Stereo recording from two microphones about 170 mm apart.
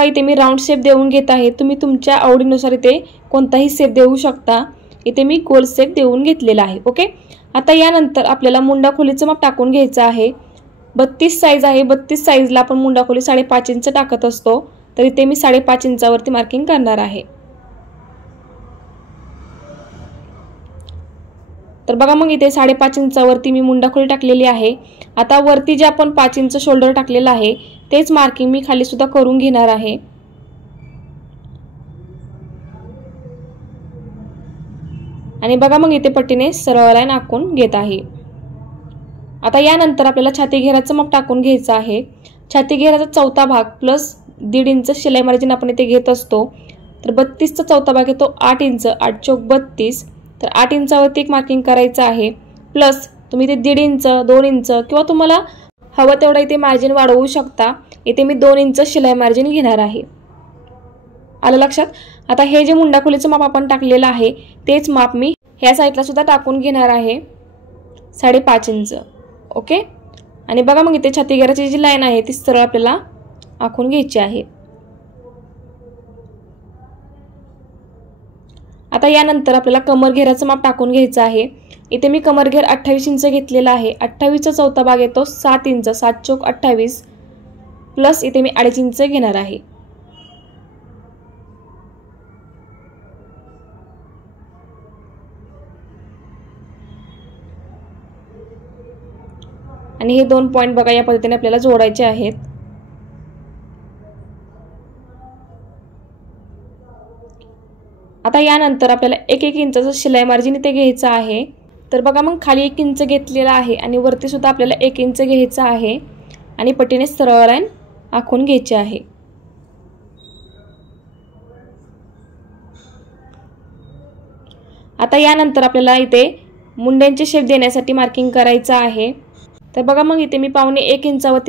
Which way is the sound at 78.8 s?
45° right (ahead or behind).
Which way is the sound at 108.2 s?
45° right (ahead or behind).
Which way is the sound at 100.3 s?
45° right (ahead or behind).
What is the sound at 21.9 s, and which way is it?
A woman's voice, 40° right (ahead or behind).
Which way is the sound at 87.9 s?
45° right (ahead or behind).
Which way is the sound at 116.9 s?
40° right (ahead or behind).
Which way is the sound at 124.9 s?
45° right (ahead or behind).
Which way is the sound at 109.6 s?
45° right (ahead or behind).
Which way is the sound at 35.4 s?
40° right (ahead or behind).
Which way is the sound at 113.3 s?
45° right (ahead or behind).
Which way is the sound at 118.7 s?
45° right (ahead or behind).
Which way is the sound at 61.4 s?
40° right (ahead or behind).